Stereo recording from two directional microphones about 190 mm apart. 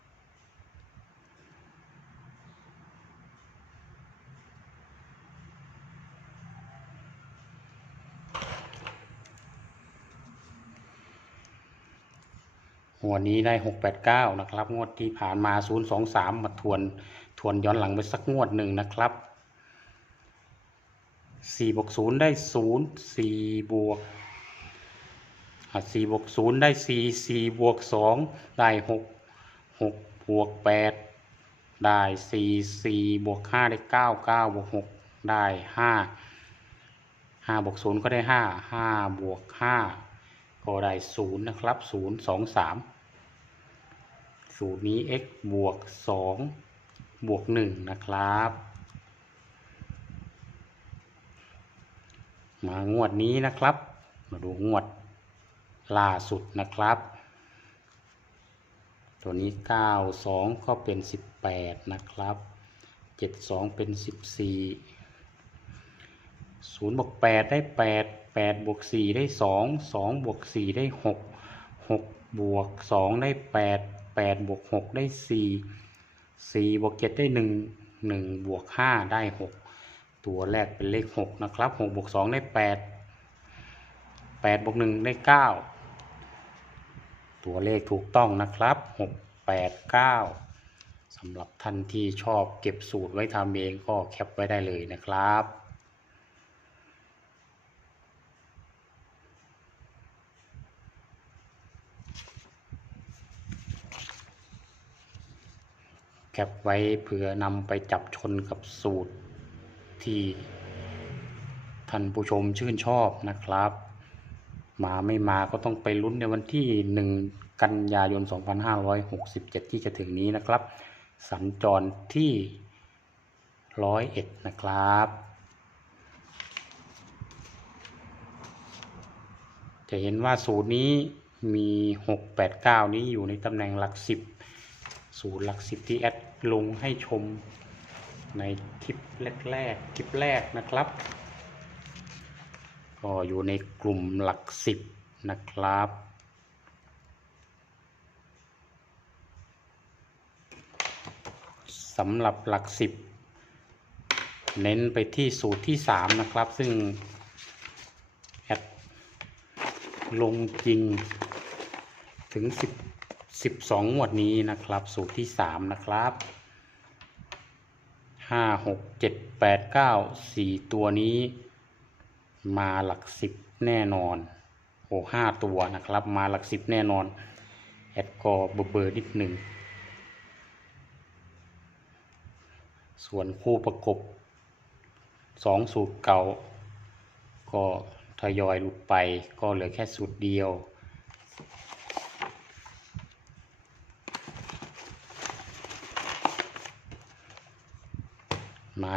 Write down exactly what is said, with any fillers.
หัวนี้ได้หกแปดเก้านะครับงวดที่ผ่านมาศูนย์สองสามมาทวนทวนย้อนหลังไปสักงวดหนึ่งนะครับสี่บวกศูนย์ได้ศูนย์สี่บวกสี่บวกศูนย์ได้สี่สี่บวกสองได้หกหกบวกแปดได้สี่สี่บวกห้าได้เก้าเก้าบวกหกได้ห้าห้าบวกศูนย์ก็ได้ห้าห้าบวกห้าก็ได้ศูนย์นะครับศูนย์สองสามสูตรนี้ x บวกสองบวกหนึ่งนะครับมางวดนี้นะครับมาดูงวดล่าสุดนะครับตัวนี้เก้าสองก็เป็นสิบแปดนะครับเจ็ดสองเป็นสิบสี่ศูนย์บวกแปดได้แปดแปดบวกสี่ได้สองสองบวกสี่ได้หกหกบวกสองได้แปดแปดบวกหกได้สี่สี่บวกเจ็ดได้หนึ่งหนึ่งบวกห้าได้หกตัวแรกเป็นเลขหกนะครับหกบวกสองได้แปดแปดบวกหนึ่งได้เก้าตัวเลขถูกต้องนะครับหกแปดเก้าสำหรับท่านที่ชอบเก็บสูตรไว้ทำเองก็แคปไว้ได้เลยนะครับแคปไว้เพื่อนำไปจับชนกับสูตรที่ท่านผู้ชมชื่นชอบนะครับมาไม่มาก็ต้องไปลุ้นในวันที่หนึ่งกันยายนสองพันห้าร้อยหกสิบเจ็ดที่จะถึงนี้นะครับสัญจรที่ร้อยเอ็ดนะครับจะเห็นว่าสูตรนี้มีหกแปดเก้านี้อยู่ในตำแหน่งหลักสิบสูตรหลักสิบที่แอดลงให้ชมในคลิปแรกๆคลิปแรกนะครับก็อยู่ในกลุ่มหลักสิบนะครับสำหรับหลักสิบเน้นไปที่สูตรที่สามนะครับซึ่งแอดลงจริงถึงสิบ สิบสองงวดนี้นะครับสูตรที่สามนะครับห้า หก เจ็ด แปด เก้า สี่ตัวนี้มาหลักสิบแน่นอนโอ้ห้าตัวนะครับมาหลักสิบแน่นอนแอดก็เบอร์เบอร์นิดหนึ่งส่วนคู่ประกบสองสูตรเก่าก็ทยอยหลุดไปก็เหลือแค่สูตรเดียวมา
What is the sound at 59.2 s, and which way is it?
Speech, 15° left (ahead or behind).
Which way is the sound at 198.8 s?
Centre (ahead or behind).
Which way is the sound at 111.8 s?
Centre (ahead or behind).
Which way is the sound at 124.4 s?
15° right (ahead or behind).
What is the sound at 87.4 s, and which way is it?
Speech, 20° right (ahead or behind).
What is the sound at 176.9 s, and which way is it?
Speech, 10° right (ahead or behind).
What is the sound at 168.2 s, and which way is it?
Speech, centre (ahead or behind).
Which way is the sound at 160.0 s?
10° left (ahead or behind).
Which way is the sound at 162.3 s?
Centre (ahead or behind).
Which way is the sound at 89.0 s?
5° left (ahead or behind).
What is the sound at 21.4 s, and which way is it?
Speech, 5° left (ahead or behind).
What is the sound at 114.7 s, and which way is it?
A man's voice, 15° right (ahead or behind).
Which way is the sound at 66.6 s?
Centre (ahead or behind).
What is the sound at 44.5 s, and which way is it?
Speech, 10° left (ahead or behind).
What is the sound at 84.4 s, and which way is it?
Speech, 5° left (ahead or behind).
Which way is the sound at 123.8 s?
5° left (ahead or behind).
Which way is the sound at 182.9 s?
5° right (ahead or behind).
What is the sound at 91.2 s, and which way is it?
Speech, centre (ahead or behind).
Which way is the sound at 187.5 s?
Centre (ahead or behind).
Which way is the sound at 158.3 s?
5° left (ahead or behind).